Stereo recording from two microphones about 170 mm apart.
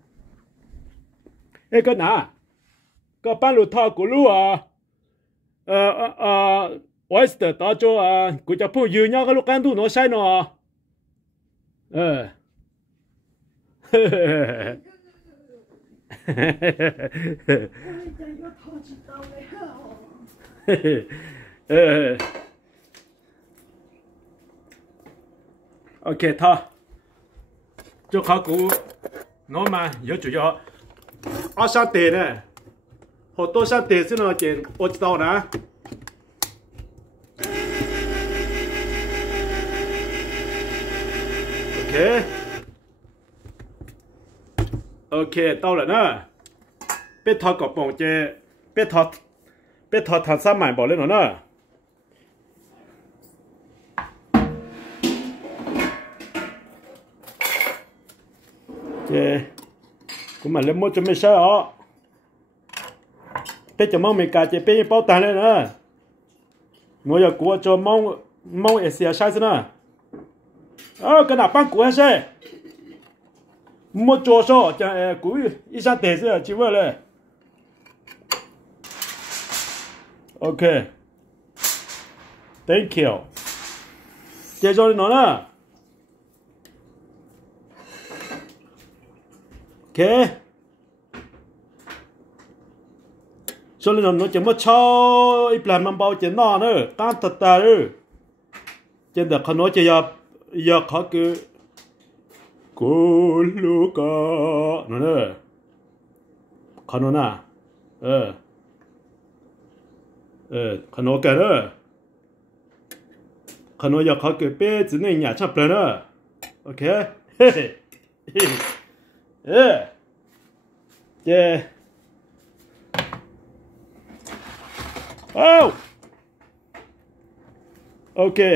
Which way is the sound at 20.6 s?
10° left (ahead or behind).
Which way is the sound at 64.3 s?
15° left (ahead or behind).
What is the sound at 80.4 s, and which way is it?
Speech, 10° left (ahead or behind).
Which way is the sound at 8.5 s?
25° left (ahead or behind).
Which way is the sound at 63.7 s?
20° left (ahead or behind).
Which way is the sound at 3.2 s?
20° left (ahead or behind).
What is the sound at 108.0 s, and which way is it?
Speech, 5° left (ahead or behind).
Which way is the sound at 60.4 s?
10° left (ahead or behind).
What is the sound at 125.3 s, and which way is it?
A man's voice, 10° left (ahead or behind).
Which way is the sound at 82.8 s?
10° left (ahead or behind).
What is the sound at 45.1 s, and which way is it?
Speech, 5° left (ahead or behind).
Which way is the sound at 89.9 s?
Centre (ahead or behind).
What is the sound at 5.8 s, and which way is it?
Chuckle, 10° left (ahead or behind).